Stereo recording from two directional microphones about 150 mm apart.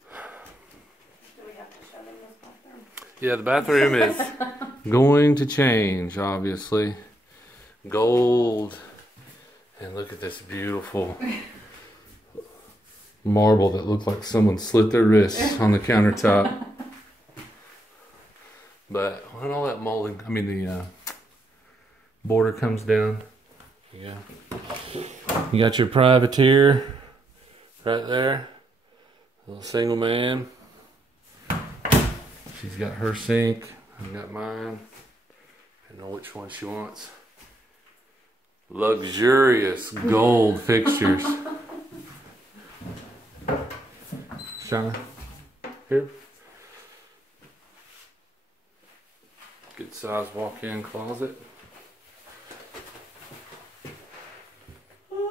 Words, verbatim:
Do we have to shove in this bathroom? Yeah, the bathroom is going to change, obviously. Gold. And look at this beautiful marble that looked like someone slit their wrists on the countertop. But when all that molding, I mean the uh, border comes down, yeah. You got your privateer right there, little single man. She's got her sink, I got mine. I don't know which one she wants. Luxurious gold fixtures. Shauna, here. Good size walk-in closet.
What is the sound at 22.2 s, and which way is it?
Speech, 15° left (ahead or behind).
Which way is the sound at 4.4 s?
15° left (ahead or behind).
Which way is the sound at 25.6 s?
35° right (ahead or behind).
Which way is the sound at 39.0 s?
25° right (ahead or behind).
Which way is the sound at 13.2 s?
20° left (ahead or behind).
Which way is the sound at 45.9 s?
10° right (ahead or behind).